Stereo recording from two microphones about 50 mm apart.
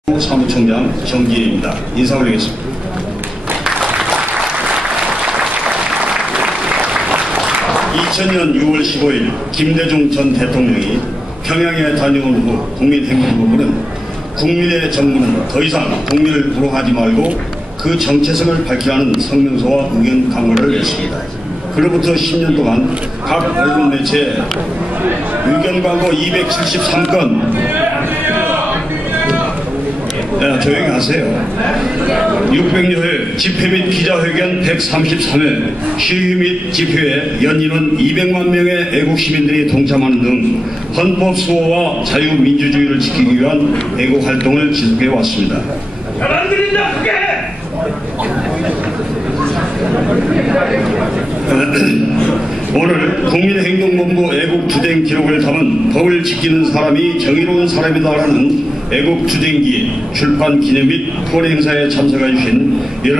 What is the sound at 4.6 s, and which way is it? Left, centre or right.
Applause, right.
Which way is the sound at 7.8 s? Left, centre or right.
Centre.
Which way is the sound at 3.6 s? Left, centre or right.
Centre.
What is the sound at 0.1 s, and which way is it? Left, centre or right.
A man's voice, centre.